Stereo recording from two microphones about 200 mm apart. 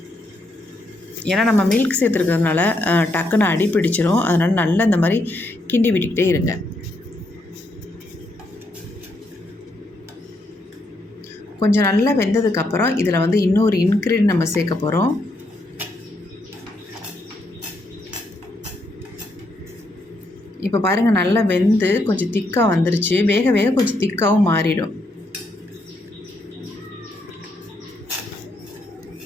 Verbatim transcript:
ஏன்னா நம்ம மில்க் சேர்த்துருக்கிறதுனால டக்குன்னு அடி பிடிச்சிரும். அதனால் நல்லா இந்த மாதிரி கிண்டி விட்டுக்கிட்டே இருங்க. கொஞ்சம் நல்லா வெந்ததுக்கப்புறம் இதில் வந்து இன்னொரு இன்க்ரீடியன்ட் நம்ம சேர்க்க போகிறோம். இப்போ பாருங்கள், நல்லா வெந்து கொஞ்சம் திக்காக வந்துருச்சு. வேக வேக கொஞ்சம் திக்காகவும் மாறிடும்.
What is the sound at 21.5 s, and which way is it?
Speech, 60° right (ahead or behind).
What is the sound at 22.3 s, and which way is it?
Speech, 10° left (ahead or behind).